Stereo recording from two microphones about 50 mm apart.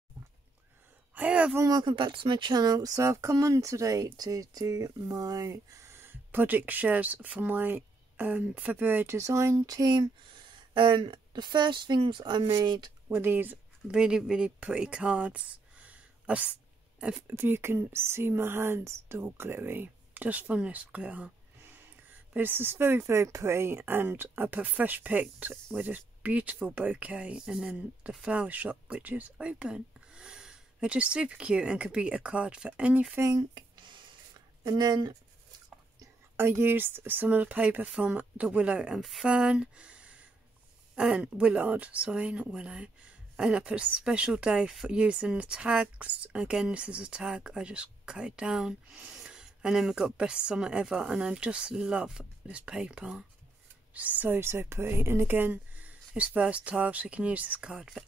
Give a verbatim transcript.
Hi everyone, welcome back to my channel. So I've come on today to do my project shares for my um, February design team. Um, the first things I made were these really really pretty cards. I, if, if you can see my hands, they're all glittery, just from this glitter. But it's just very very pretty, and I put fresh picked with this beautiful bouquet and then the flower shop which is open. They're just super cute and could be a card for anything. And then I used some of the paper from the Willow and Fern and Willard, sorry, not Willow. And I put a special day for using the tags. Again, this is a tag, I just cut it down. And then we've got Best Summer Ever, and I just love this paper. So, so pretty. And again, it's versatile, so you can use this card for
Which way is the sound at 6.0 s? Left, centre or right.
Right.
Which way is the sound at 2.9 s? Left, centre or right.
Right.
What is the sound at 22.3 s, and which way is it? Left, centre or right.
Speech, right.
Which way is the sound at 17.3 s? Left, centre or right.
Right.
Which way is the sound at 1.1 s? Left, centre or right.
Right.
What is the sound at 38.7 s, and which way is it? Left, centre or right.
A woman's voice, right.